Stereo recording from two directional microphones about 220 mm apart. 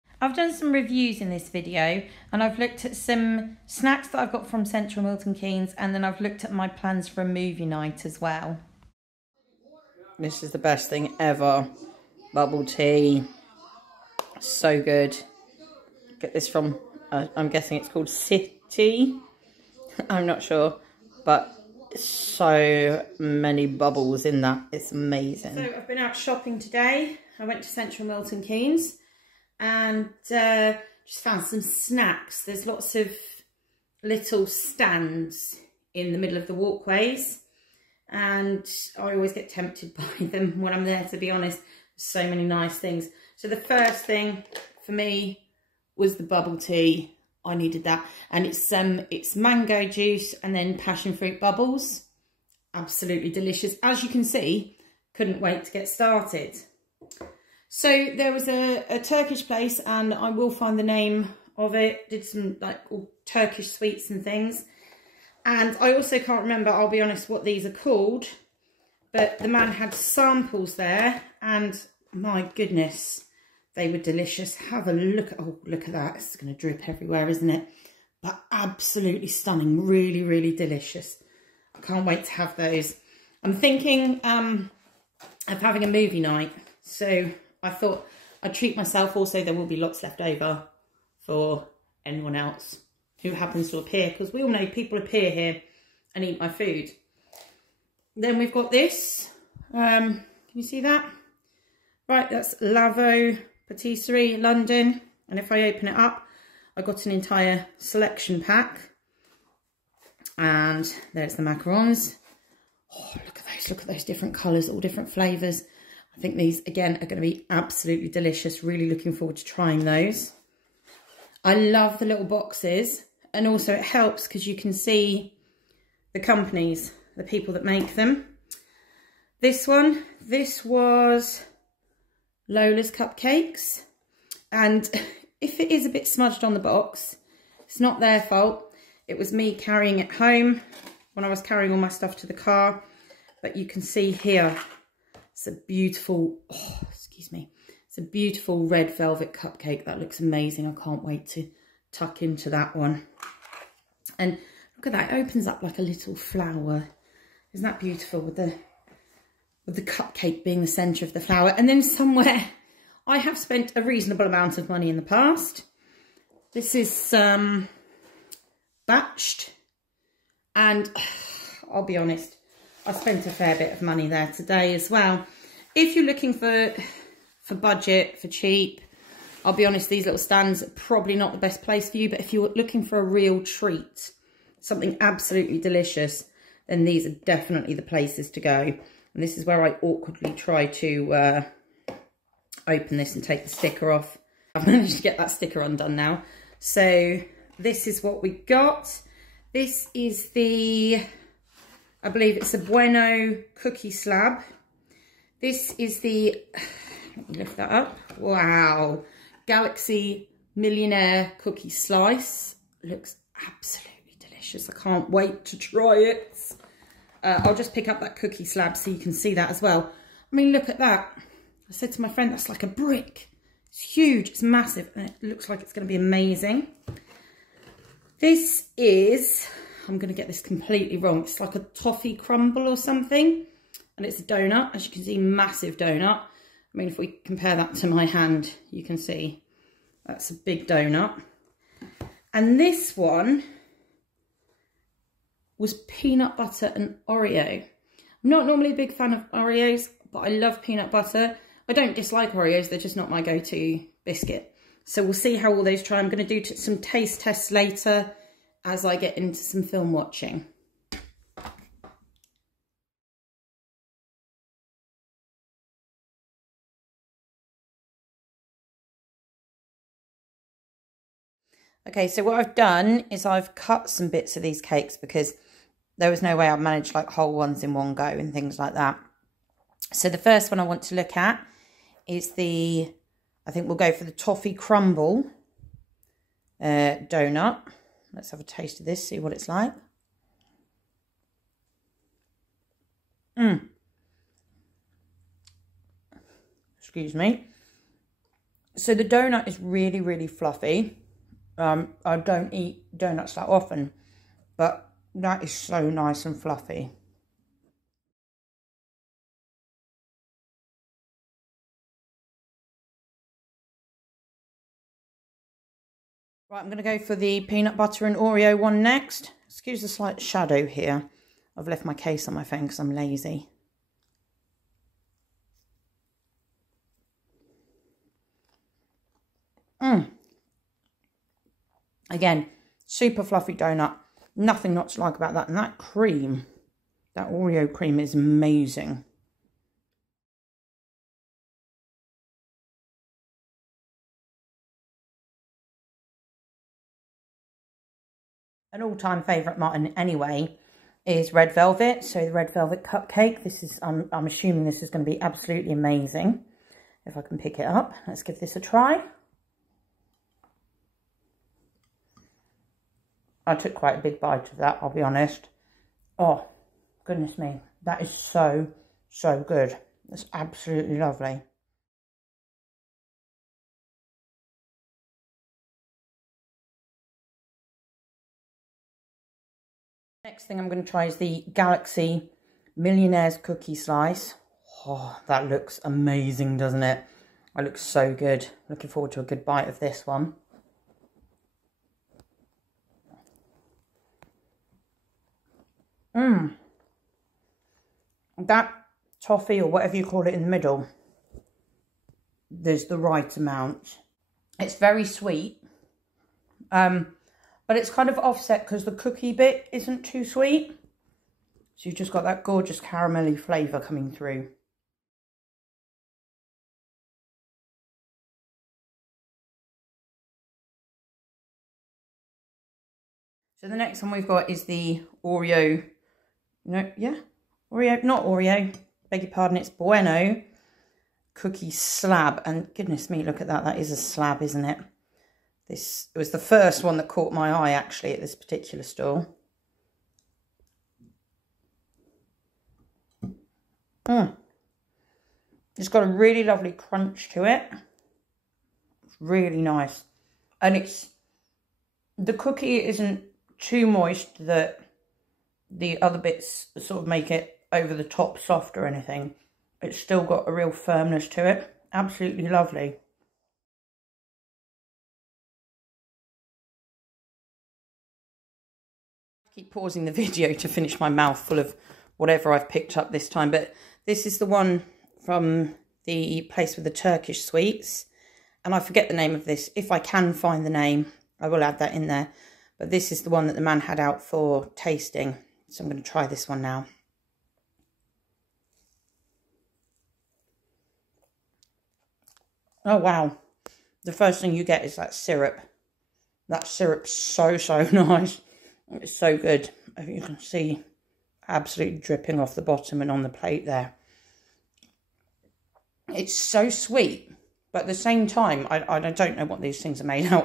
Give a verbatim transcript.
I've done some reviews in this video and I've looked at some snacks that I've got from Central Milton Keynes, and then I've looked at my plans for a movie night as well. This is the best thing ever. Bubble tea. So good. Get this from, uh, I'm guessing it's called City. I'm not sure. But so many bubbles in that. It's amazing. So I've been out shopping today. I went to Central Milton Keynes and uh, just found some snacks. There's lots of little stands in the middle of the walkways, and I always get tempted by them when I'm there, to be honest. So many nice things. So the first thing for me was the bubble tea. I needed that, and it's um it's mango juice and then passion fruit bubbles. Absolutely delicious. As you can see, couldn't wait to get started. So there was a, a Turkish place, and I will find the name of it. Did some like all Turkish sweets and things. And I also can't remember, I'll be honest, what these are called. But the man had samples there, and my goodness, they were delicious. Have a look at, oh, look at that. It's going to drip everywhere, isn't it? But absolutely stunning. Really, really delicious. I can't wait to have those. I'm thinking um, of having a movie night. So I thought I'd treat myself. Also, there will be lots left over for anyone else who happens to appear, because we all know people appear here and eat my food. Then we've got this. Um, can you see that? Right, that's Lavo Patisserie, London. And if I open it up, I got an entire selection pack. And there's the macarons. Oh, look at those, look at those different colours, all different flavours. I think these, again, are going to be absolutely delicious. Really looking forward to trying those. I love the little boxes. And also it helps because you can see the companies, the people that make them. This one, this was Lola's Cupcakes. And if it is a bit smudged on the box, it's not their fault. It was me carrying it home when I was carrying all my stuff to the car. But you can see here, it's a beautiful, oh, excuse me, it's a beautiful red velvet cupcake. That looks amazing. I can't wait to tuck into that one. And look at that, it opens up like a little flower. Isn't that beautiful, with the with the cupcake being the centre of the flower? And then somewhere, I have spent a reasonable amount of money in the past. This is um, batched, and I'll be honest, I spent a fair bit of money there today as well. If you're looking for for budget, for cheap, I'll be honest, these little stands are probably not the best place for you. But if you're looking for a real treat, something absolutely delicious, then these are definitely the places to go. And this is where I awkwardly try to uh, open this and take the sticker off. I've managed to get that sticker undone now. So this is what we got. This is the, I believe it's a Bueno cookie slab. This is the, let me lift that up. Wow. Galaxy Millionaire cookie slice. Looks absolutely delicious. I can't wait to try it. Uh, I'll just pick up that cookie slab so you can see that as well. I mean, look at that. I said to my friend, that's like a brick. It's huge, it's massive, and it looks like it's going to be amazing. This is, I'm going to get this completely wrong. It's like a toffee crumble or something. And it's a donut, as you can see, massive donut. I mean, if we compare that to my hand, you can see that's a big donut. And this one was peanut butter and Oreo. I'm not normally a big fan of Oreos, but I love peanut butter. I don't dislike Oreos, they're just not my go-to biscuit. So we'll see how all those try. I'm going to do some taste tests later as I get into some film watching. Okay, so what I've done is I've cut some bits of these cakes because there was no way I'd manage like whole ones in one go and things like that. So the first one I want to look at is the, I think we'll go for the toffee crumble uh, donut. Let's have a taste of this, see what it's like. Mm. Excuse me. So the donut is really, really fluffy. Um, I don't eat donuts that often, but that is so nice and fluffy. Right, I'm going to go for the peanut butter and Oreo one next. Excuse the slight shadow here. I've left my case on my phone because I'm lazy. Mmm. Again, super fluffy donut. Nothing not to like about that. And that cream, that Oreo cream is amazing. An all-time favourite mine anyway is red velvet. So the red velvet cupcake. This is, I'm, I'm assuming this is going to be absolutely amazing. If I can pick it up. Let's give this a try. I took quite a big bite of that, I'll be honest. Oh, goodness me. That is so, so good. That's absolutely lovely. Next thing I'm going to try is the Galaxy Millionaire's Cookie Slice. Oh, that looks amazing, doesn't it? That looks so good. Looking forward to a good bite of this one. Mmm, that toffee or whatever you call it in the middle, there's the right amount. It's very sweet, um, but it's kind of offset because the cookie bit isn't too sweet. So you've just got that gorgeous caramelly flavour coming through. So the next one we've got is the Oreo. No, yeah, Oreo, not Oreo, beg your pardon, it's Bueno cookie slab. And goodness me, look at that, that is a slab, isn't it? This it was the first one that caught my eye actually at this particular store. Mm. It's got a really lovely crunch to it. It's really nice. And it's, the cookie isn't too moist that the other bits sort of make it over the top soft or anything. It's still got a real firmness to it. Absolutely lovely. I keep pausing the video to finish my mouth full of whatever I've picked up this time, but this is the one from the place with the Turkish sweets, and I forget the name of this. If I can find the name, I will add that in there. But this is the one that the man had out for tasting. So I'm going to try this one now. Oh, wow. The first thing you get is that syrup. That syrup's so, so nice. It's so good. You can see absolutely dripping off the bottom and on the plate there. It's so sweet. But at the same time, I, I don't know what these things are made out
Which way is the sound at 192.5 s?
40° left (ahead or behind).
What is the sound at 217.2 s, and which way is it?
Speech, 45° left (ahead or behind).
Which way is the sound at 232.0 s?
40° left (ahead or behind).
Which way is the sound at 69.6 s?
35° left (ahead or behind).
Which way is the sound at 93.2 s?
35° left (ahead or behind).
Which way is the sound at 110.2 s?
45° left (ahead or behind).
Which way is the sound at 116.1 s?
40° left (ahead or behind).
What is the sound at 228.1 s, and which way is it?
Speech, 45° left (ahead or behind).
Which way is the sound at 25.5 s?
40° left (ahead or behind).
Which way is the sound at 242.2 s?
45° left (ahead or behind).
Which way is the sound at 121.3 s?
40° left (ahead or behind).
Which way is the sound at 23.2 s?
5° right (ahead or behind).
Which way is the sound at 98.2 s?
45° left (ahead or behind).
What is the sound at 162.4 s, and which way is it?
Speech, 40° left (ahead or behind).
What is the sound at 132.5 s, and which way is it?
Speech, 40° left (ahead or behind).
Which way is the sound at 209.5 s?
45° left (ahead or behind).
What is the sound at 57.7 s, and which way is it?
A woman's voice, 40° left (ahead or behind).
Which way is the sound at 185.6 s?
40° left (ahead or behind).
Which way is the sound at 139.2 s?
45° left (ahead or behind).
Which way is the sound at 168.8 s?
45° left (ahead or behind).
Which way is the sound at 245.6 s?
45° left (ahead or behind).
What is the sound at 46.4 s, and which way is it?
A woman's voice, 35° left (ahead or behind).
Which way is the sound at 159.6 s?
50° left (ahead or behind).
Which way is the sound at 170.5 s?
35° left (ahead or behind).